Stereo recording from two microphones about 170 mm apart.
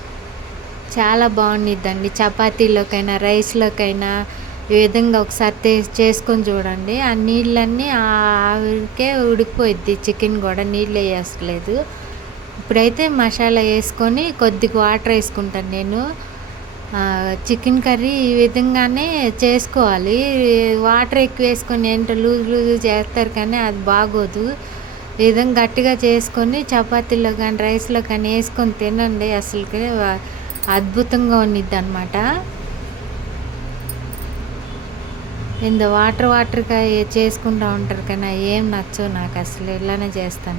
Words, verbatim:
చాలా బాగుండిద్దండి. చపాతీలోకైనా రైస్లోకైనా ఈ విధంగా ఒకసారి టే చేసుకొని చూడండి. ఆ నీళ్ళన్నీ ఆవిరికే ఉడికిపోయిద్ది. చికెన్ కూడా నీళ్ళు వేయట్లేదు. ఇప్పుడైతే మసాలా వేసుకొని కొద్దిగా వాటర్ వేసుకుంటాను నేను. చికెన్ కర్రీ ఈ విధంగానే చేసుకోవాలి. వాటర్ ఎక్కువ వేసుకొని ఏంటో లూజ్ లూజ్ చేస్తారు కానీ అది బాగోదు. ఈ విధంగా గట్టిగా చేసుకొని చపాతీలో కానీ రైస్లో కానీ వేసుకొని తినండి. అసలుకి అద్భుతంగా ఉండిద్ది అనమాట. ఇంత వాటర్ వాటర్గా చేసుకుంటూ ఉంటారు కానీ ఏం నచ్చవు నాకు. అసలు ఇలానే చేస్తాను.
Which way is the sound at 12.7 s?
55° right (ahead or behind).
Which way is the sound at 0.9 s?
55° right (ahead or behind).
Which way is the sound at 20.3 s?
55° right (ahead or behind).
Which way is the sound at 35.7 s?
55° right (ahead or behind).